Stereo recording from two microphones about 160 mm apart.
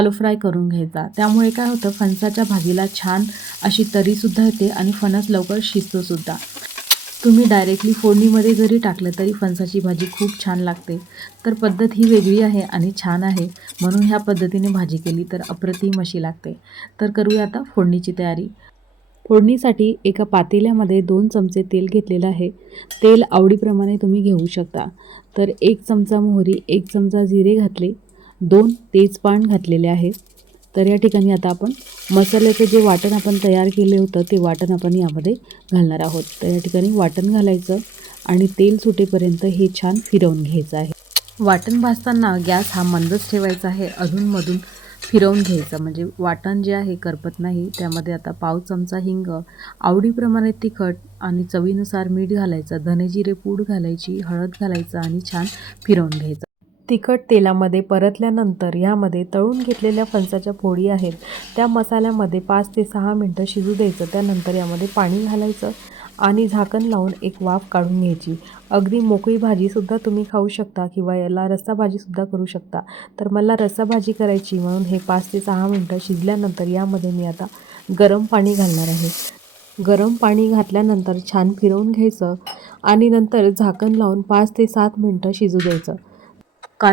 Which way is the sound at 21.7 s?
45° right (ahead or behind).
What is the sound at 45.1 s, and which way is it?
Speech, 25° right (ahead or behind).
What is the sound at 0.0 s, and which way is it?
A woman's voice, 35° right (ahead or behind).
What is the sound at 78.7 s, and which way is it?
Sizzle, 20° left (ahead or behind).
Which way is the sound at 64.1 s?
45° right (ahead or behind).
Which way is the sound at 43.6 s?
30° right (ahead or behind).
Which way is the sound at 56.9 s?
50° right (ahead or behind).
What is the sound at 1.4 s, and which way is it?
Frying, 30° right (ahead or behind).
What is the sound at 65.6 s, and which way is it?
Speech, 35° right (ahead or behind).